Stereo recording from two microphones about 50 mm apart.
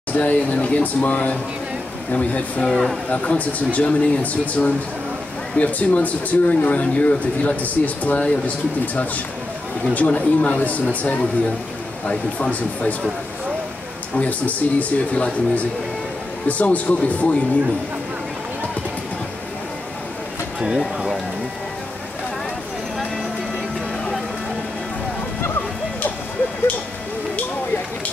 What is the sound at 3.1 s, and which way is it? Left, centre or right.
Speech, left.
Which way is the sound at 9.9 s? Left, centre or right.
Left.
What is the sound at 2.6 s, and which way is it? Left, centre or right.
Speech, centre.